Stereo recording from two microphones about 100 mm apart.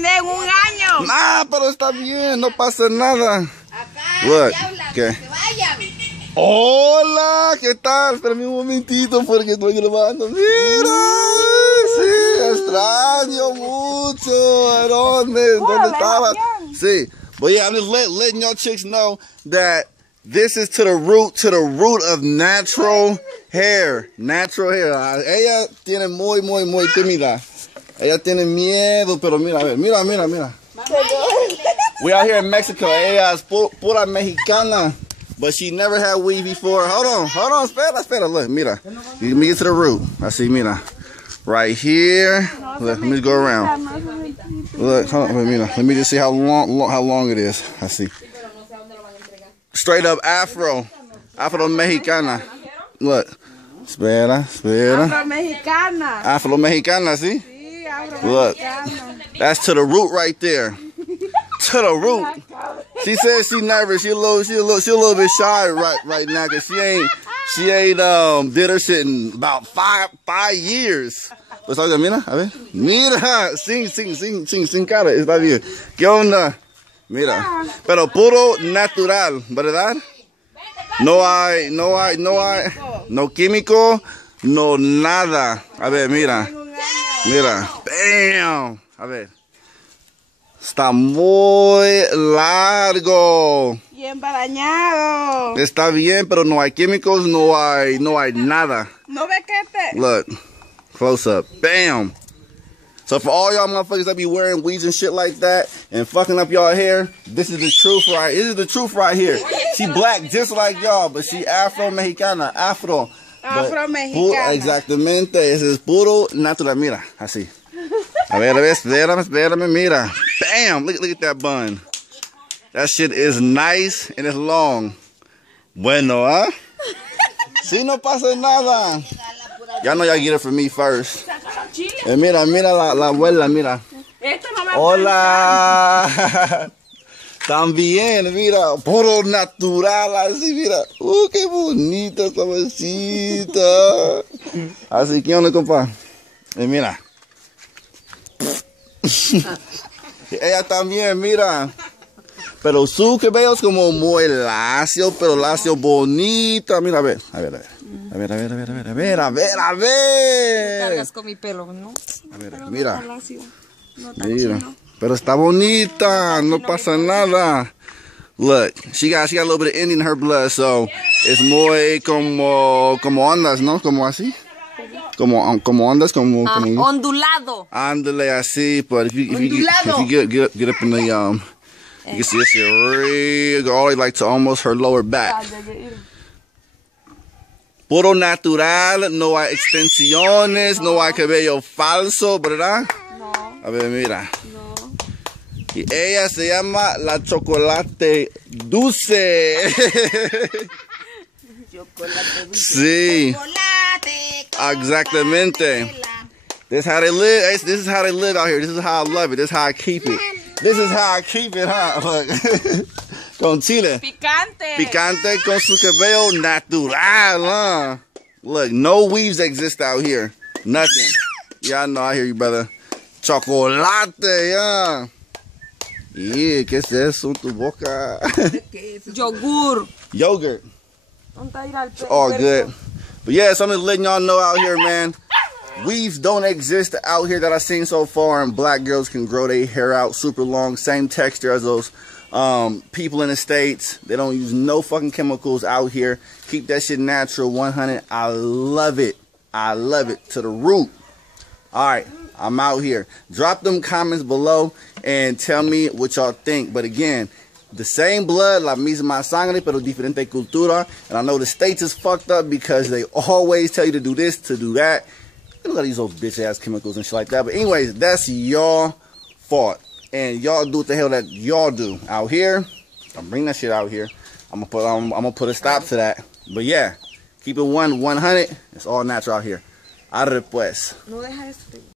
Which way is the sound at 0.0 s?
5° left (ahead or behind).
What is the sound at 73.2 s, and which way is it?
A man's voice, 10° right (ahead or behind).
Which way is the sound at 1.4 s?
90° right.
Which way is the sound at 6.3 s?
85° right.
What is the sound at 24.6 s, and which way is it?
Speech, 45° left (ahead or behind).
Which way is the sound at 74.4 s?
50° right (ahead or behind).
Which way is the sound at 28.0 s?
50° left (ahead or behind).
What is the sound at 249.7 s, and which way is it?
Speech, 10° left (ahead or behind).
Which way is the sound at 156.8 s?
20° left (ahead or behind).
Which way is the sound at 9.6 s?
70° left (ahead or behind).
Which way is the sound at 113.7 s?
Centre (ahead or behind).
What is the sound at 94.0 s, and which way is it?
Speech, 10° right (ahead or behind).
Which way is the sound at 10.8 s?
30° left (ahead or behind).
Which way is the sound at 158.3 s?
10° left (ahead or behind).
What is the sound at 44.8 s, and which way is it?
Speech, 15° left (ahead or behind).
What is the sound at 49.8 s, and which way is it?
Speech, 20° left (ahead or behind).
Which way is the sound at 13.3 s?
35° left (ahead or behind).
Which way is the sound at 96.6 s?
10° right (ahead or behind).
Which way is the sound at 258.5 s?
15° left (ahead or behind).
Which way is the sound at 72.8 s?
65° right (ahead or behind).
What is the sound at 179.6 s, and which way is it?
Speech, 30° right (ahead or behind).